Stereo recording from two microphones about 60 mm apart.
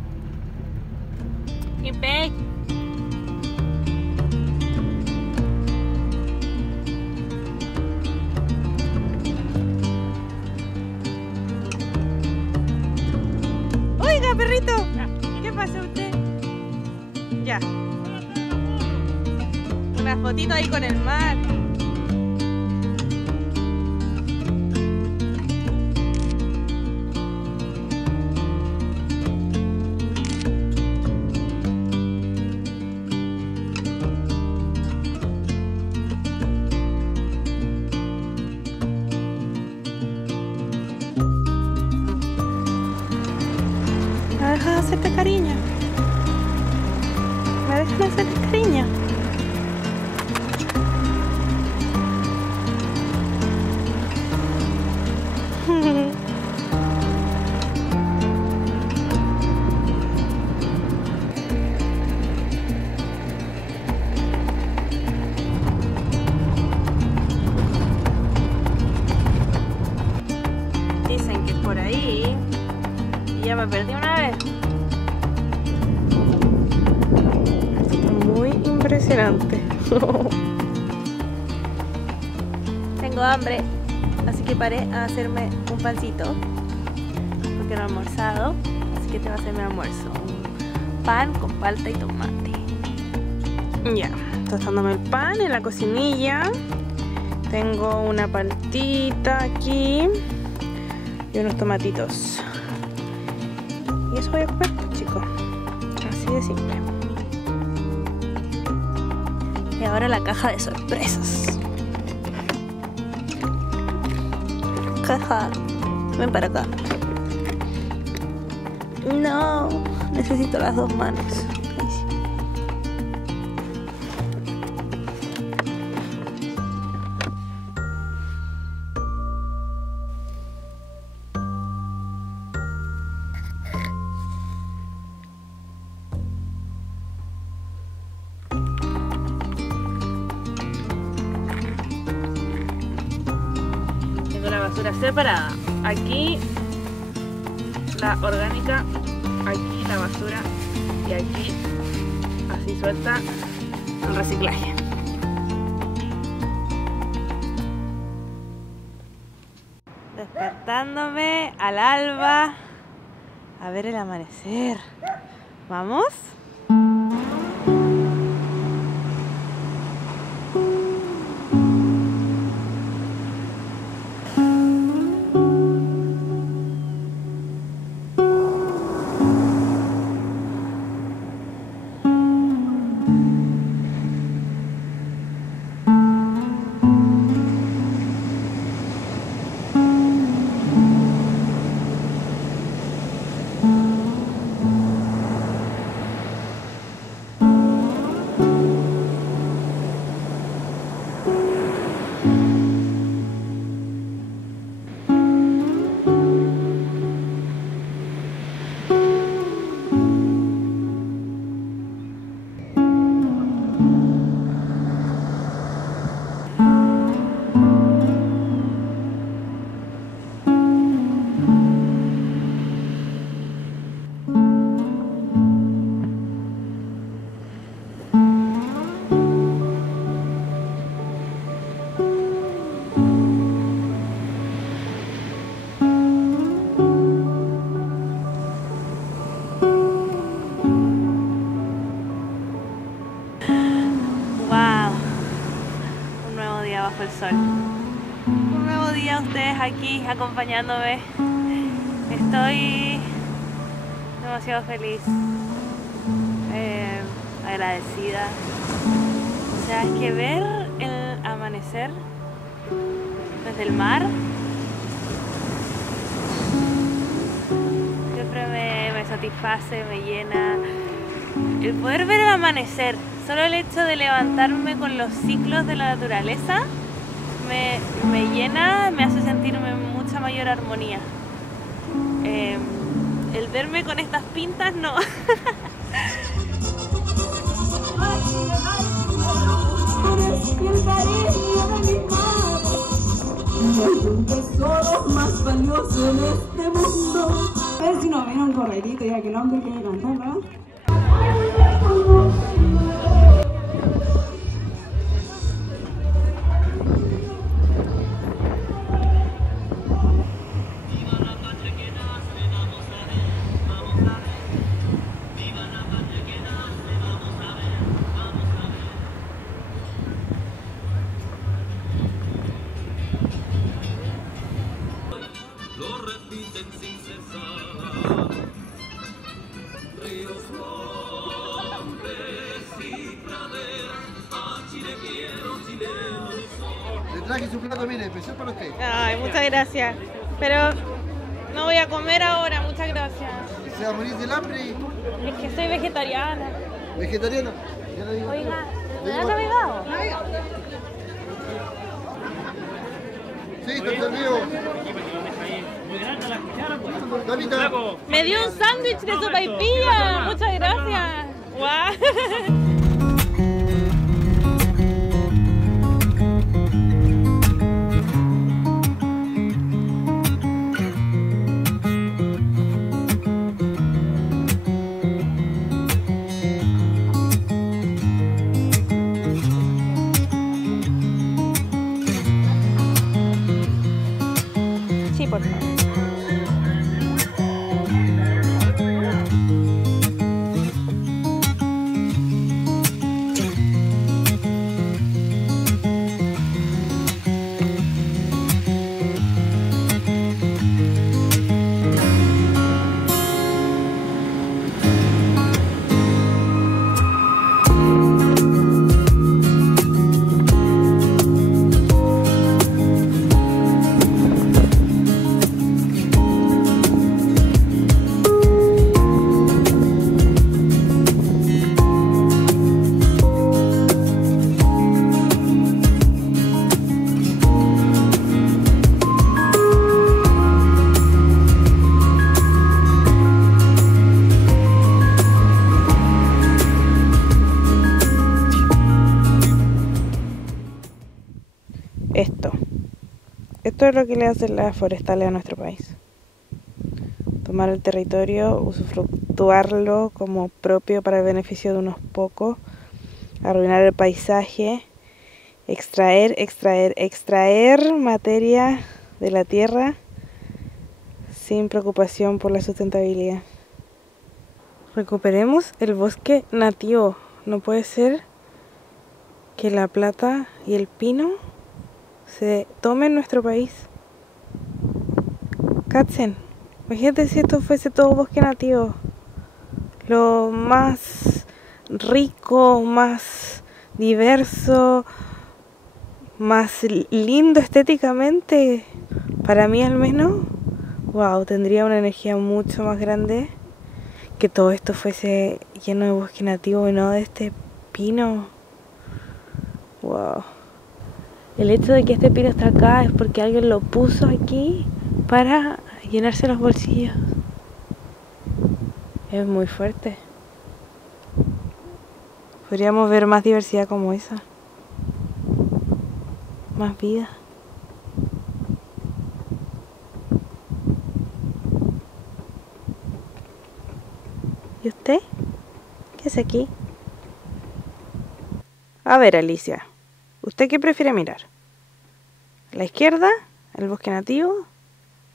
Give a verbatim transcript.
Em pé. Oiga, perrito. ¿Qué pasa usted? Ya. Una fotito ahí con el mar. ¿Me dejas hacerte cariño? ¿Me dejan hacerte cariño? Dicen que es por ahí y ya me perdí una vez. Muy impresionante. Tengo hambre, así que paré a hacerme un pancito porque no he almorzado, así que te va a hacer mi almuerzo. Un pan con palta y tomate. Ya, tostándome el pan en la cocinilla. Tengo una paltita aquí y unos tomatitos. Y eso voy a comer, chicos. Así de simple. Y ahora la caja de sorpresas. Caja, ven para acá. No, necesito las dos manos. Basura separada, aquí la orgánica, aquí la basura y aquí así suelta el reciclaje. Despertándome al alba a ver el amanecer. ¿Vamos? El sol. Un nuevo día, ustedes aquí acompañándome. Estoy demasiado feliz, eh, agradecida. O sea, es que ver el amanecer desde el mar siempre me, me satisface, me llena. El poder ver el amanecer, solo el hecho de levantarme con los ciclos de la naturaleza Me, me llena, me hace sentirme en mucha mayor armonía. Eh, el verme con estas pintas no. No hay un tesoro más valioso en este mundo. A ver si nos viene un correrito ya que el hombre quiere cantar, ¿verdad? Le traje su plato, mire, especial para usted. Ay, muchas gracias. Pero no voy a comer ahora, muchas gracias. ¿Se va a morir del hambre? Es que soy vegetariana. ¿Vegetariana? Ya lo digo. Oiga, ¿me das navegado? ¿Navegado? Sí, está servido. Me dio un sándwich de sopaipilla. Muchas gracias. Wow. Sí, por favor. Esto. Esto es lo que le hacen las forestales a nuestro país. Tomar el territorio, usufructuarlo como propio para el beneficio de unos pocos, arruinar el paisaje, extraer, extraer, extraer materia de la tierra sin preocupación por la sustentabilidad. Recuperemos el bosque nativo. No puede ser que la plata y el pino se tome en nuestro país. Cachen, imagínate si esto fuese todo bosque nativo, lo más rico, más diverso, más lindo estéticamente, para mí al menos. Wow, tendría una energía mucho más grande que todo esto fuese lleno de bosque nativo y no de este pino. Wow. El hecho de que este pino está acá es porque alguien lo puso aquí para llenarse los bolsillos. Es muy fuerte. Podríamos ver más diversidad como esa. Más vida. ¿Y usted? ¿Qué hace aquí? A ver, Alicia. ¿Usted qué prefiere mirar? ¿A la izquierda? ¿El bosque nativo?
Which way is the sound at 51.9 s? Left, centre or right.
Left.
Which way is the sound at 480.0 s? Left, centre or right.
Left.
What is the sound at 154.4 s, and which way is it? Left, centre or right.
Music, left.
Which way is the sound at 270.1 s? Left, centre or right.
Centre.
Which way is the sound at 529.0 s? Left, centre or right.
Left.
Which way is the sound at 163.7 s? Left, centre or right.
Left.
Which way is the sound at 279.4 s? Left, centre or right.
Centre.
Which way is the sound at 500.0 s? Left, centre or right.
Left.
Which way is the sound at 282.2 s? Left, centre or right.
Centre.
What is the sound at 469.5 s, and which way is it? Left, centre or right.
Speech, left.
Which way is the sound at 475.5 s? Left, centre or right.
Left.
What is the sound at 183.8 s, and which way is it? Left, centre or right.
Boat, left.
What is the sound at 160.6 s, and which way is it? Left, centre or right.
Speech, left.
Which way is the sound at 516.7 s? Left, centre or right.
Left.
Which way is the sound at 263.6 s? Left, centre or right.
Centre.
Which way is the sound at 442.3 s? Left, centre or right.
Centre.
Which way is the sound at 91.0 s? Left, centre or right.
Centre.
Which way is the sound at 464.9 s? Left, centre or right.
Left.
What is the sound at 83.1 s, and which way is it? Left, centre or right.
Speech, centre.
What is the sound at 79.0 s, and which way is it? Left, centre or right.
Speech, centre.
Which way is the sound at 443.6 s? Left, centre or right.
Centre.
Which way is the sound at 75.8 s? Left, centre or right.
Centre.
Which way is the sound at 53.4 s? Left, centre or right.
Left.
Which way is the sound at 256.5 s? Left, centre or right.
Centre.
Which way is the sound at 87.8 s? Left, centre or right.
Centre.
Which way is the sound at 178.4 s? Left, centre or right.
Left.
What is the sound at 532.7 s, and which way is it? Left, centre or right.
Speech, centre.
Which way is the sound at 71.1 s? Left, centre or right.
Centre.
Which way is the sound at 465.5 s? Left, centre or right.
Left.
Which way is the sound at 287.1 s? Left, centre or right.
Right.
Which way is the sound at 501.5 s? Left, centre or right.
Left.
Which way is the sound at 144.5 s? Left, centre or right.
Centre.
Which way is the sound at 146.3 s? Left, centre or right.
Centre.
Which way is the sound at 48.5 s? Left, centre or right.
Centre.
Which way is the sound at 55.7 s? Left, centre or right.
Centre.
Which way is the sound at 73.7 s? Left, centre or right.
Centre.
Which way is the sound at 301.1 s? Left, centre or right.
Right.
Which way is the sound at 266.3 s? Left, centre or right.
Left.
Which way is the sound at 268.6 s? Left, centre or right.
Left.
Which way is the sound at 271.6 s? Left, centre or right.
Centre.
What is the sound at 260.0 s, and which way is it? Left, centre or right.
Music, centre.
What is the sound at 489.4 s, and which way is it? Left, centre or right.
Speech, left.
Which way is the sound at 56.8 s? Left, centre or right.
Left.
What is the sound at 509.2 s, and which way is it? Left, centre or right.
Speech, left.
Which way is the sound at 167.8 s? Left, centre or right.
Left.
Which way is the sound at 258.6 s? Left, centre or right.
Left.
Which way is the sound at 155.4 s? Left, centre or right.
Centre.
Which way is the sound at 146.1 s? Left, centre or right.
Centre.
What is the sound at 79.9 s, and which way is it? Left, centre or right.
Music, left.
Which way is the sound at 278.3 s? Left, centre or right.
Centre.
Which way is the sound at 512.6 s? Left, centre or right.
Left.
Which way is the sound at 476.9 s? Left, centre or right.
Left.